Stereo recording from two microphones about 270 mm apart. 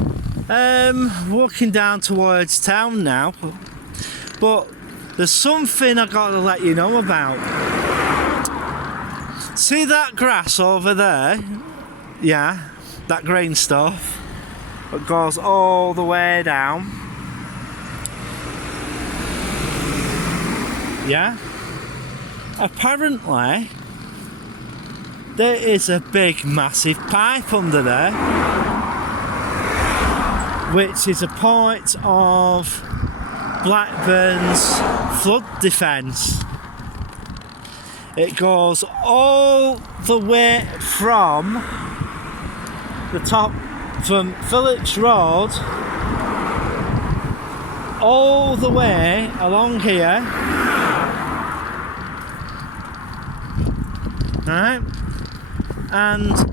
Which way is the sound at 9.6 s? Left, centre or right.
Right.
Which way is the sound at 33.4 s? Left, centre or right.
Right.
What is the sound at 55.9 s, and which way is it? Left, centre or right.
Speech, right.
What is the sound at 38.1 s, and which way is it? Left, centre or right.
Speech, right.